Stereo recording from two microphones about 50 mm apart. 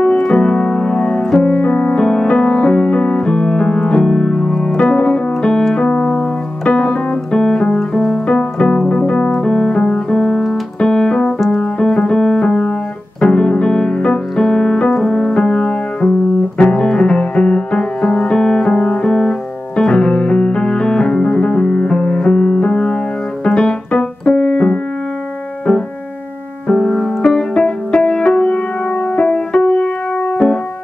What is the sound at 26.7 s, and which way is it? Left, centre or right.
Music, centre.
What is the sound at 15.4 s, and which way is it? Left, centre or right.
Music, centre.